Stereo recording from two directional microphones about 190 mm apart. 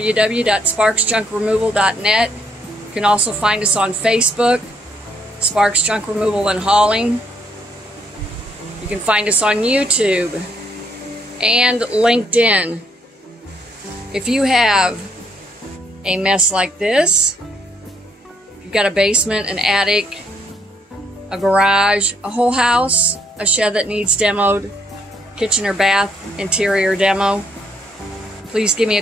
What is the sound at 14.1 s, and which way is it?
Speech, 5° right (ahead or behind).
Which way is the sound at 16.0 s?
5° right (ahead or behind).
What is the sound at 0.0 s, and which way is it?
Speech, 5° right (ahead or behind).